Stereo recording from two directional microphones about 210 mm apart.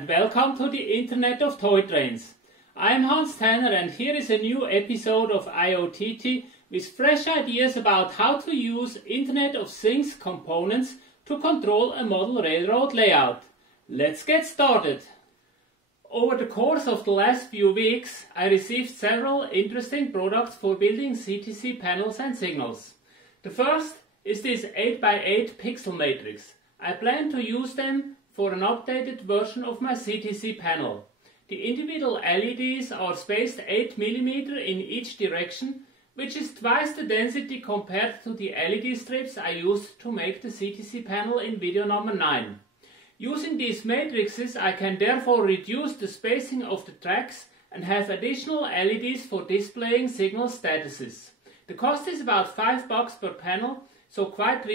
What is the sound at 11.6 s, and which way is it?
Speech, 40° left (ahead or behind).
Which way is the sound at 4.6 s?
30° left (ahead or behind).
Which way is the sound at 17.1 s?
55° left (ahead or behind).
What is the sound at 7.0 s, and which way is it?
Speech, 40° left (ahead or behind).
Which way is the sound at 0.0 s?
30° left (ahead or behind).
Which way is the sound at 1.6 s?
45° left (ahead or behind).